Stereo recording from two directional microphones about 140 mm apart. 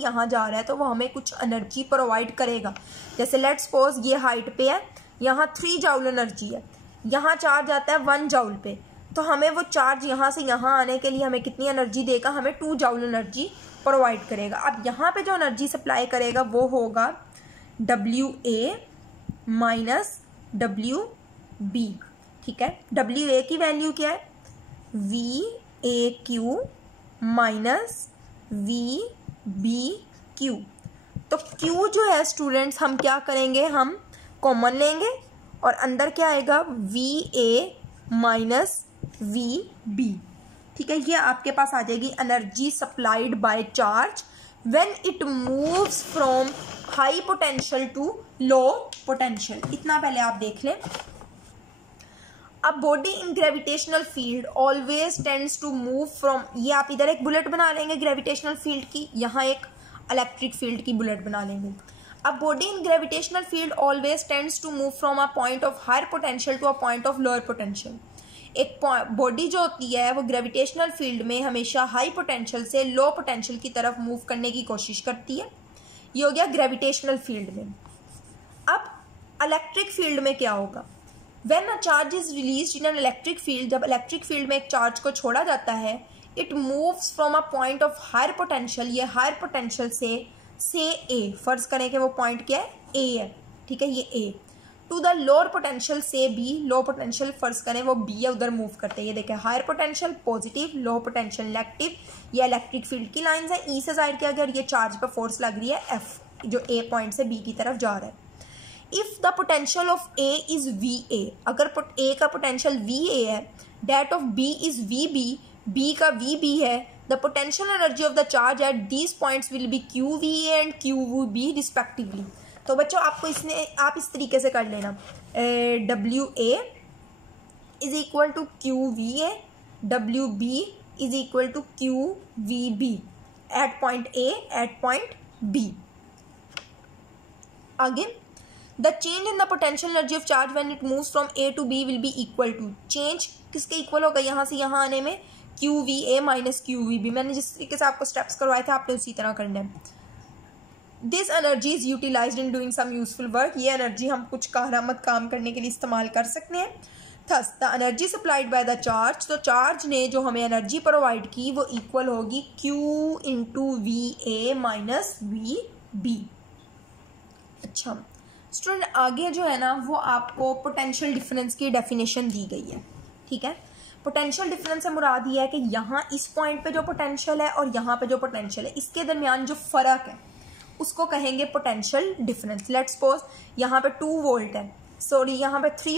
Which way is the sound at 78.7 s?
25° right (ahead or behind).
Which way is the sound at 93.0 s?
30° right (ahead or behind).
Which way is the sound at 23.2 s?
15° right (ahead or behind).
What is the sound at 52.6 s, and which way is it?
A woman's voice, 20° right (ahead or behind).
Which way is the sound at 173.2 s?
25° right (ahead or behind).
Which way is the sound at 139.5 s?
40° right (ahead or behind).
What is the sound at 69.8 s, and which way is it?
A woman's voice, 35° right (ahead or behind).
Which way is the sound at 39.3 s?
20° right (ahead or behind).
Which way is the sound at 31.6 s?
20° right (ahead or behind).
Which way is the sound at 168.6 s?
45° right (ahead or behind).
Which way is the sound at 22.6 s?
15° right (ahead or behind).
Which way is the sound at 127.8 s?
20° right (ahead or behind).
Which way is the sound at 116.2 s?
30° right (ahead or behind).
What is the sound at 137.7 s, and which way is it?
A woman's voice, 35° right (ahead or behind).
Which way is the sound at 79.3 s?
25° right (ahead or behind).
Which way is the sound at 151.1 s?
35° right (ahead or behind).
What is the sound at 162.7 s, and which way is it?
Speech, 20° right (ahead or behind).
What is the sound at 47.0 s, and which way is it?
A woman's voice, 25° right (ahead or behind).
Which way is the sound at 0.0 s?
25° right (ahead or behind).